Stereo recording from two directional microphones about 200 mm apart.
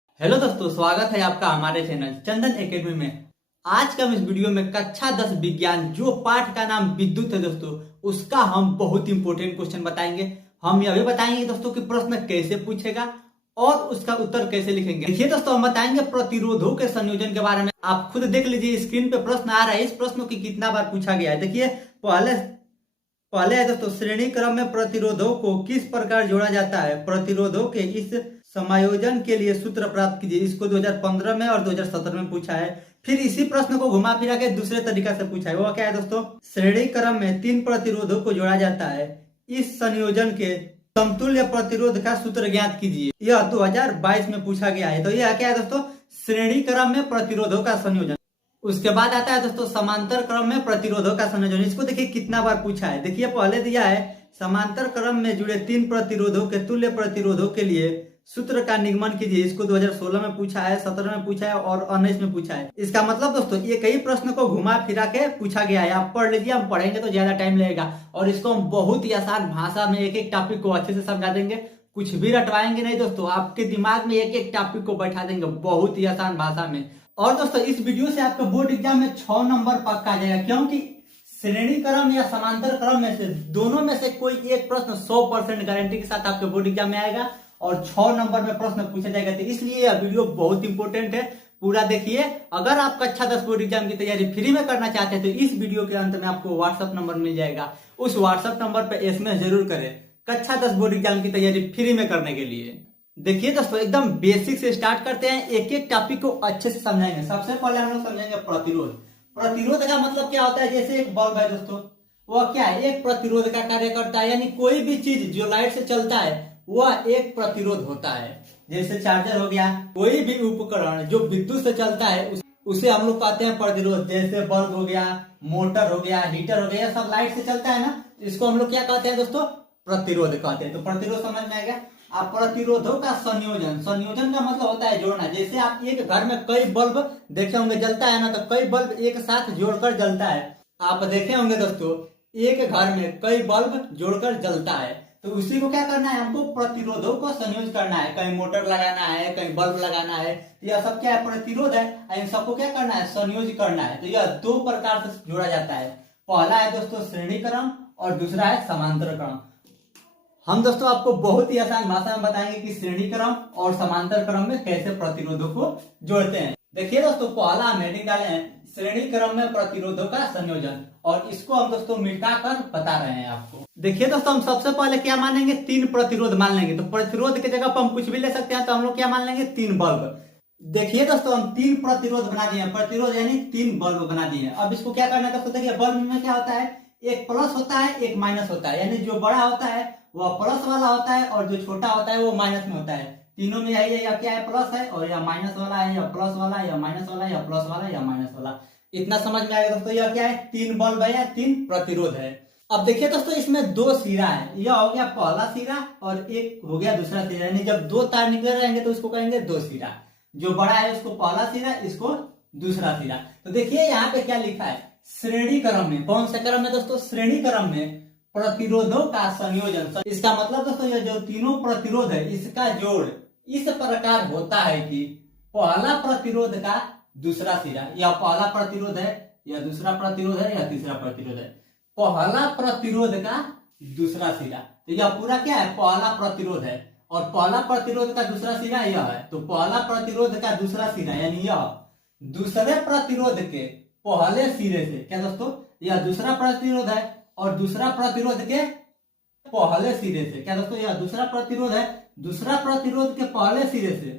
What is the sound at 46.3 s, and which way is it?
Speech, centre (ahead or behind).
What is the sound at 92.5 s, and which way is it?
Speech, 5° right (ahead or behind).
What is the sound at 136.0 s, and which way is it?
Speech, 30° right (ahead or behind).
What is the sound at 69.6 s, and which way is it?
Speech, centre (ahead or behind).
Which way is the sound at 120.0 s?
30° right (ahead or behind).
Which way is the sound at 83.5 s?
20° right (ahead or behind).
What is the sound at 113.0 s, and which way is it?
Speech, 30° right (ahead or behind).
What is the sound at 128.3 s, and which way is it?
Speech, 25° right (ahead or behind).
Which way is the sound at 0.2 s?
5° right (ahead or behind).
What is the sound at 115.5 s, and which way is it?
Speech, 30° right (ahead or behind).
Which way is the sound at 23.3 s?
Centre (ahead or behind).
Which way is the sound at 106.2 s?
20° right (ahead or behind).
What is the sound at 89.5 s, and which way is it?
Speech, 20° right (ahead or behind).